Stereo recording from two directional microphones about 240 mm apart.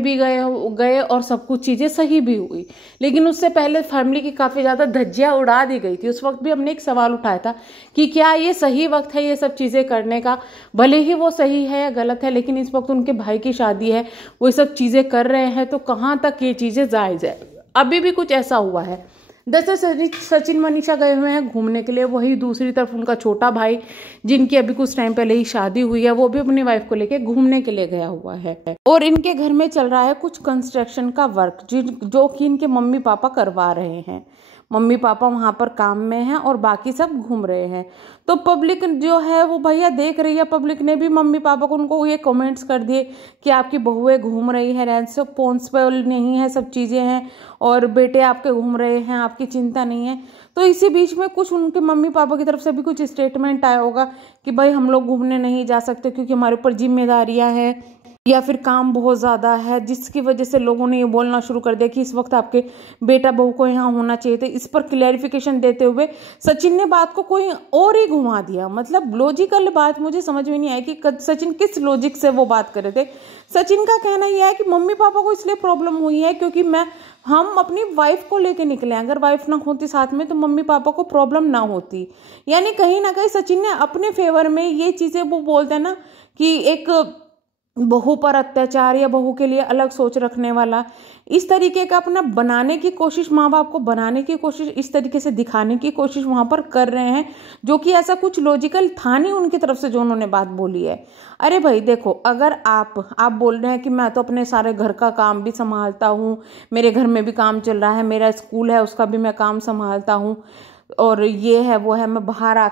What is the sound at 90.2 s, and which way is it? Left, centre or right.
A woman's voice, right.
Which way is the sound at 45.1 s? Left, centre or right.
Right.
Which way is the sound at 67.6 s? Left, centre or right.
Right.